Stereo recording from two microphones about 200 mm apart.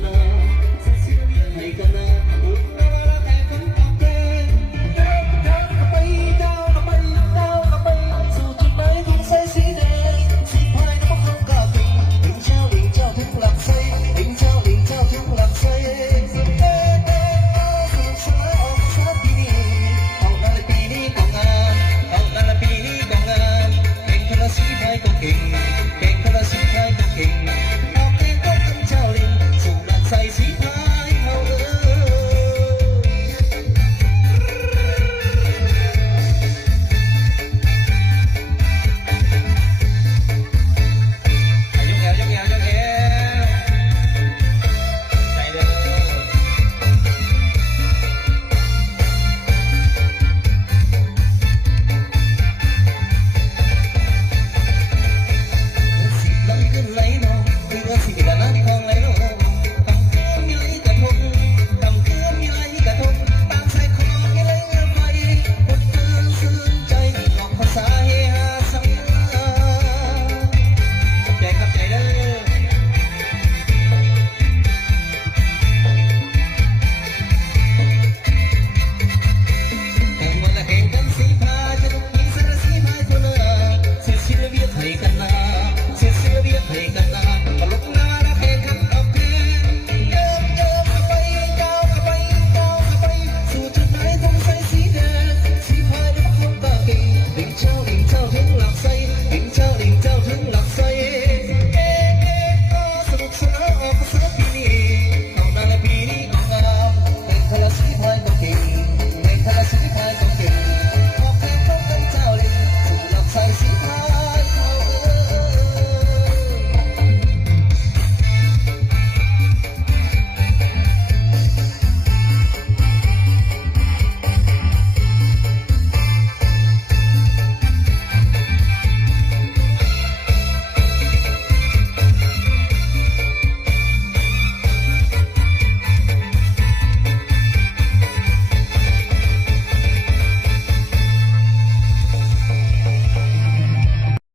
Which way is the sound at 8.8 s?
30° left (ahead or behind).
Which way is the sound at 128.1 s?
55° left (ahead or behind).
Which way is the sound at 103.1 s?
60° left (ahead or behind).